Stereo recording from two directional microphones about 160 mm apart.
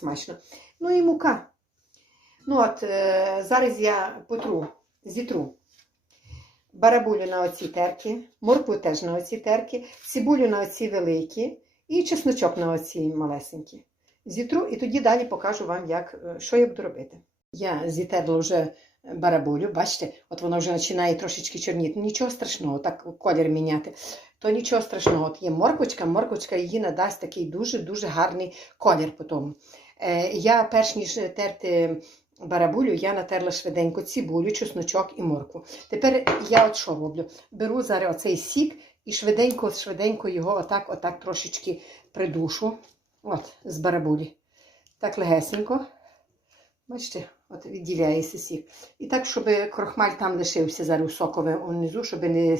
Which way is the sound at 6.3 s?
25° right (ahead or behind).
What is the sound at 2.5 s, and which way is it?
Speech, 25° right (ahead or behind).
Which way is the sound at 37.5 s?
25° right (ahead or behind).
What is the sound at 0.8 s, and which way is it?
Speech, 20° right (ahead or behind).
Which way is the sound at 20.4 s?
25° right (ahead or behind).